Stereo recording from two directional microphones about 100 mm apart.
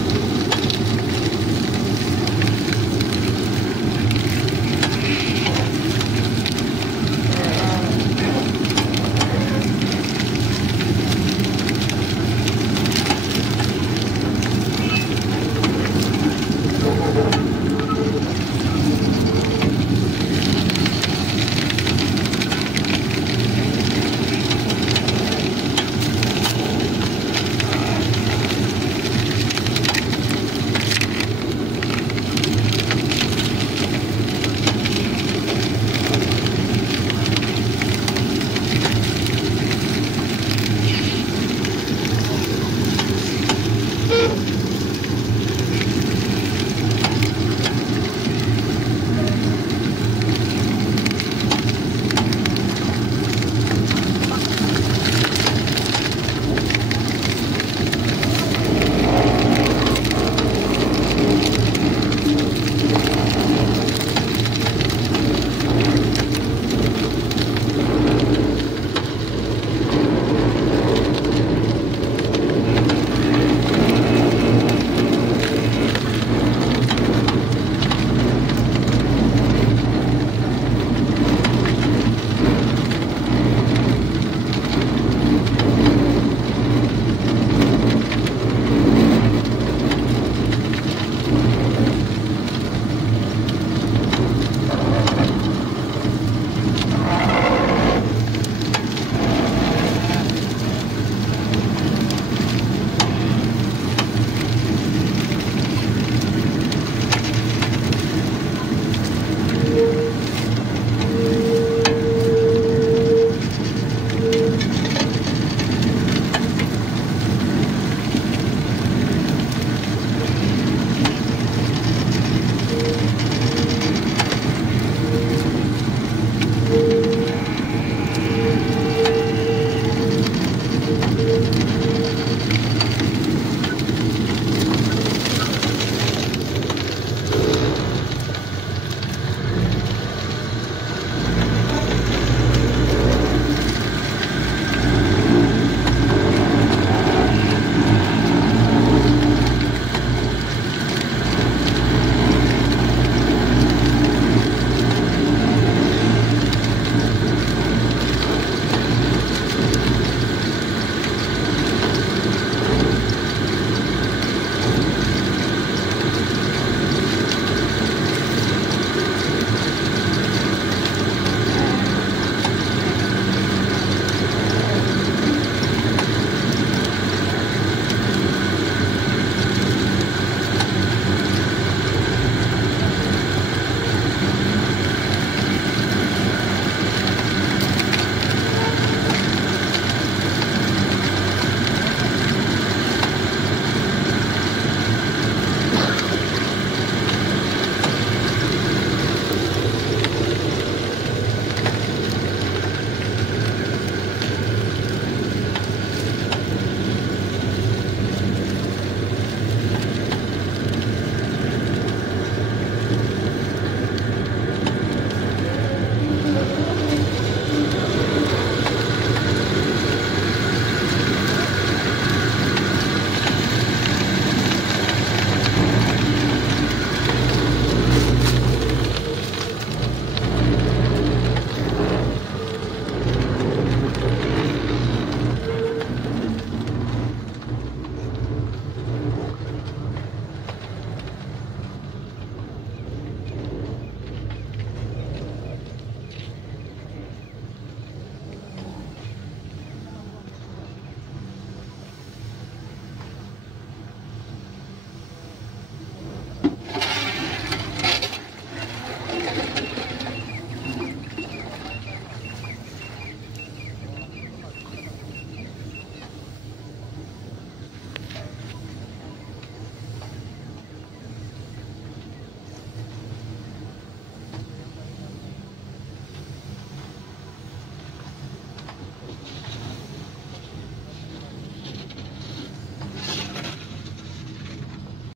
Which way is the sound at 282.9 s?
20° left (ahead or behind).